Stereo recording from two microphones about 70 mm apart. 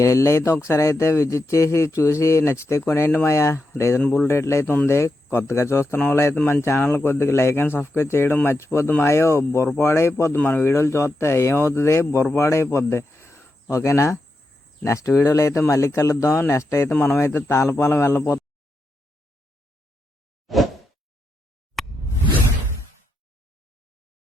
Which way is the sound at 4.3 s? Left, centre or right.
Left.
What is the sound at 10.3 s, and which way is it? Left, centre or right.
Speech, left.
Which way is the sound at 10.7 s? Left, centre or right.
Left.